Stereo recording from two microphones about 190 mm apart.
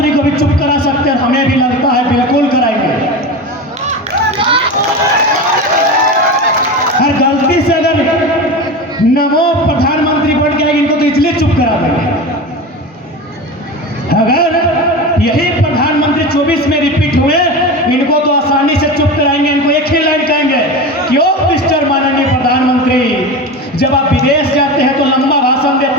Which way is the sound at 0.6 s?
55° left (ahead or behind).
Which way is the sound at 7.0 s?
55° left (ahead or behind).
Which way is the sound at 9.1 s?
55° left (ahead or behind).